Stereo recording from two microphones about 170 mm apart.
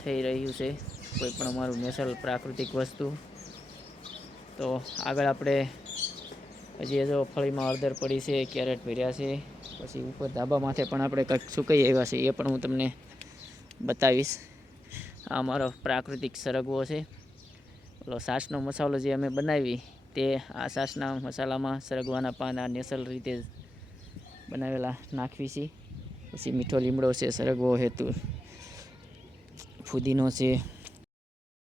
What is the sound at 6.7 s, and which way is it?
Speech, centre (ahead or behind).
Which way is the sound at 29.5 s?
20° right (ahead or behind).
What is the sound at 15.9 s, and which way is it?
Speech, centre (ahead or behind).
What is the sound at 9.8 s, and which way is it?
Speech, 15° right (ahead or behind).